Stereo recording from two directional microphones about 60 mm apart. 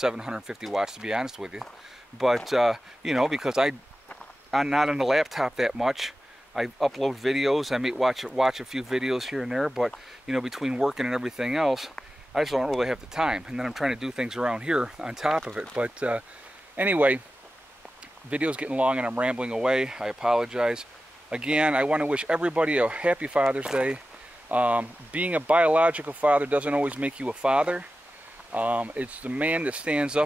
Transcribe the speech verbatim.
seven hundred fifty watts, to be honest with you. But uh, you know, because I I'm not on the laptop that much. I upload videos. I may watch watch a few videos here and there, but you know, between working and everything else, I just don't really have the time. And then I'm trying to do things around here on top of it. But uh, anyway, video's getting long and I'm rambling away. I apologize. Again, I want to wish everybody a happy Father's Day. Um, being a biological father doesn't always make you a father. Um, it's the man that stands up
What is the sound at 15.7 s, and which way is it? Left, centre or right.
Speech, right.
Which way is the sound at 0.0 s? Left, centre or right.
Centre.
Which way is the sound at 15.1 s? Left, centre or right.
Centre.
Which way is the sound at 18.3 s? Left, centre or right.
Right.